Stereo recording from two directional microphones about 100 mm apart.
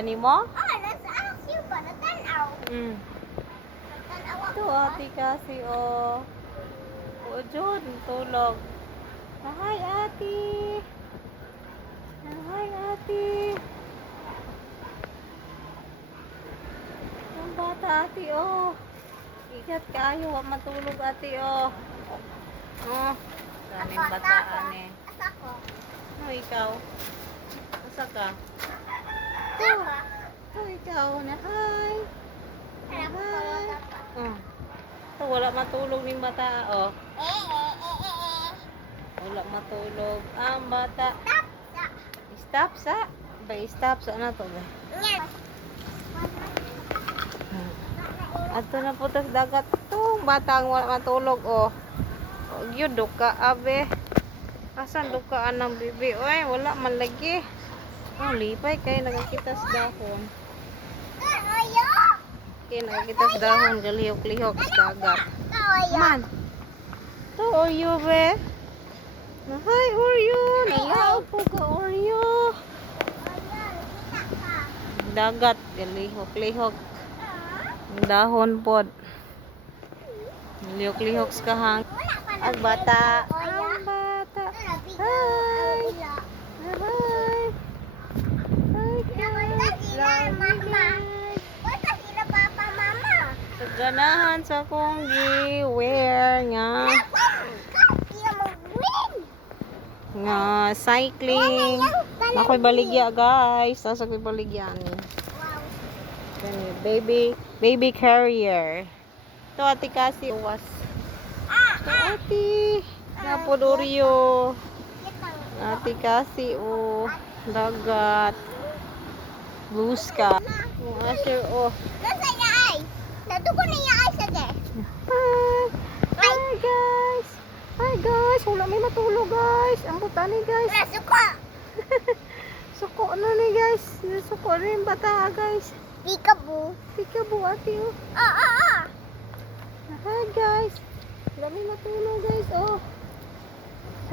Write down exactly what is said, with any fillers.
Mo? Ah, nasa asyo pa, natanaw. Mm. Natanaw ako. Ito, ate kasi, oh. O, Jun, tulog. Hi, ate. Hi, ate. Ang bata, ate, oh. Ikat kayo, wag matulog, ate, oh. Oh, daming bataan, eh. Asa ko? Oh, ikaw. Asa ka? Oh, oh, ikaw na. Hi. Hi. Oh. So, wala matulog ng bata, oh. Wala matulog ang bata. Stop sa. Ba, stop sa na to, ba? Ato na putas dagat to. Batang wala matulog, oh. Oh, yun, duka, abe. Asan dukaan ng bibi? Oy, wala man lagi. Oh, lipay kayo nagkitas dahon. Okay, nagkitas dahon, galihok-lihok sa dagat. Man. To Oreo, be. Hi, Oreo. Nalaw po ka, Oreo. Dagat, galihok-lihok. Dahon pod. Galihok-lihok sa kahang. Ang bata. Ang bata. Hi. Hi. Ganahan sa kong gi-wear nga nga cycling. Ako'y baligya, guys. Tapos ako'y baligya ni baby baby carrier. Ito ati kasi uwas. Ito ati napod Oreo. Ati kasi o dagat blue sky. Yung asher o Ito ko na yung ice again. Hi. Hi guys. Hi guys. Wala may matulog guys. Ang buta ni guys. Nasuko. Suko na ni guys. Suko na yung bata guys. Peekaboo. Peekaboo ate oh. Ah ah ah. Hi guys. Wala may matulog guys oh.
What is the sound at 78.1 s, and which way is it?
Speech, 25° right (ahead or behind).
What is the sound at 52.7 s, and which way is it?
Speech, centre (ahead or behind).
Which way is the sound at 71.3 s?
80° right.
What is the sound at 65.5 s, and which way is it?
A child's voice, 30° right (ahead or behind).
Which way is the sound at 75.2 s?
5° right (ahead or behind).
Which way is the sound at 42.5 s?
15° right (ahead or behind).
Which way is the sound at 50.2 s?
15° right (ahead or behind).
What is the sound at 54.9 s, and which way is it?
Speech, centre (ahead or behind).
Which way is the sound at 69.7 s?
30° right (ahead or behind).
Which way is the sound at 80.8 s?
10° right (ahead or behind).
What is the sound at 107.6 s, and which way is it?
Speech, 90° left.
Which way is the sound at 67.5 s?
10° right (ahead or behind).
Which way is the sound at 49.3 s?
30° right (ahead or behind).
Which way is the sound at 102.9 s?
75° left (ahead or behind).